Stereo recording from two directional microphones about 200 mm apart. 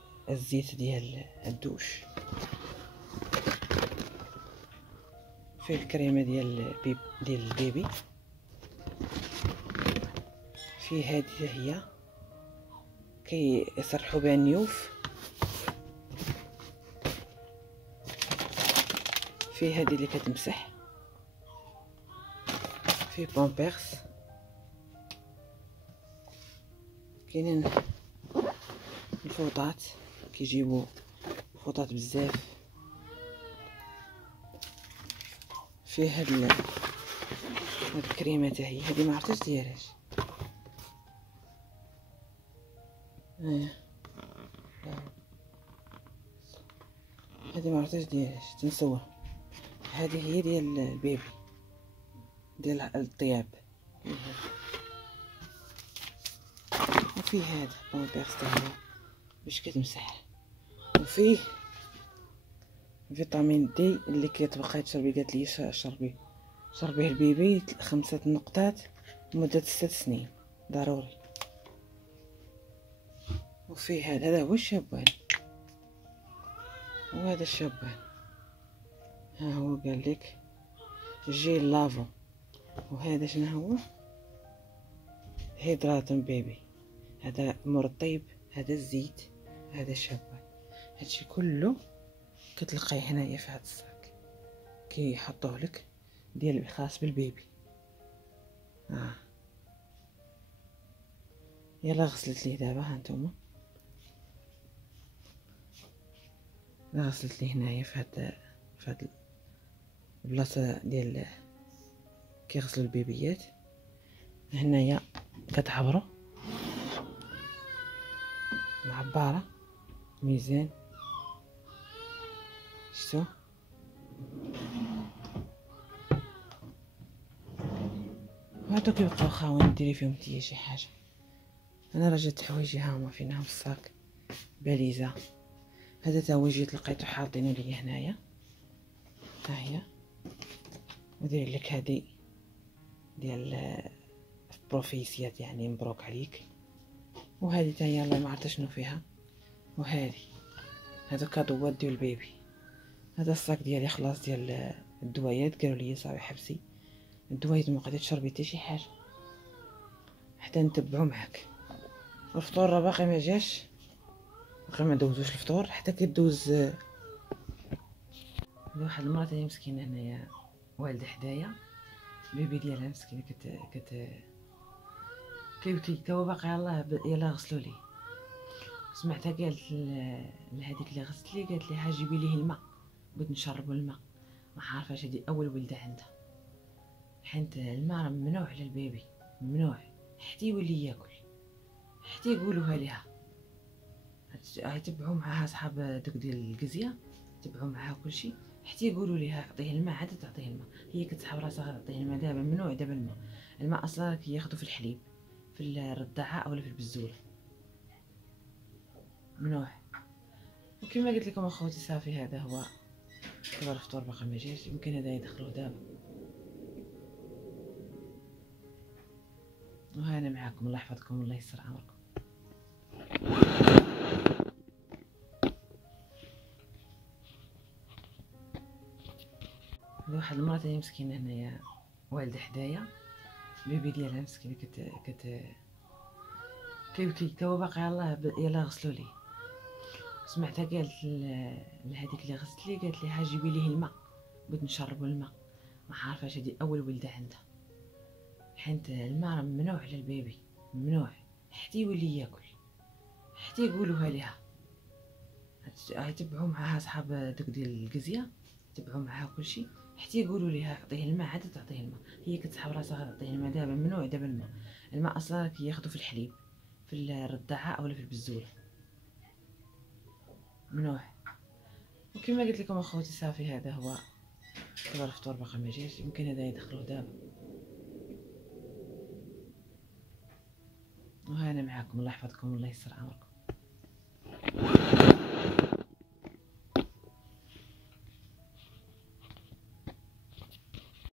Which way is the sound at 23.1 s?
5° right (ahead or behind).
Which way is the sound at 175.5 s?
5° right (ahead or behind).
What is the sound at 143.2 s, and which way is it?
Speech, 5° left (ahead or behind).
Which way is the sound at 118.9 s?
15° right (ahead or behind).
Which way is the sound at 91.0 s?
25° right (ahead or behind).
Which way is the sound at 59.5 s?
25° right (ahead or behind).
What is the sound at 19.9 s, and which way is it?
Speech, 10° right (ahead or behind).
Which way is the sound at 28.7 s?
10° right (ahead or behind).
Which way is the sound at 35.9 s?
20° right (ahead or behind).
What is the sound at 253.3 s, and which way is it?
Speech, 5° right (ahead or behind).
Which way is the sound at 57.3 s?
15° right (ahead or behind).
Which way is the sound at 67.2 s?
15° right (ahead or behind).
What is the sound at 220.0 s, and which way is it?
Speech, centre (ahead or behind).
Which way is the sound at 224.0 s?
10° right (ahead or behind).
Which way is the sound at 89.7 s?
10° right (ahead or behind).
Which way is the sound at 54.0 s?
20° right (ahead or behind).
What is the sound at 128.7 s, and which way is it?
Speech, 5° right (ahead or behind).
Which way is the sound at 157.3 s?
Centre (ahead or behind).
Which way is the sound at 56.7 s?
10° right (ahead or behind).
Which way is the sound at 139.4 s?
10° left (ahead or behind).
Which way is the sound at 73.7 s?
10° right (ahead or behind).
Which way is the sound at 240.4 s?
Centre (ahead or behind).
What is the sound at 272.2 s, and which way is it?
Speech, centre (ahead or behind).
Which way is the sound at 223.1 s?
5° right (ahead or behind).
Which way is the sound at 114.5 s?
10° right (ahead or behind).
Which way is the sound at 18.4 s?
35° right (ahead or behind).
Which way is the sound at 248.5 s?
5° right (ahead or behind).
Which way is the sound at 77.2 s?
5° right (ahead or behind).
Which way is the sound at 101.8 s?
20° right (ahead or behind).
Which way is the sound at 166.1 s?
25° right (ahead or behind).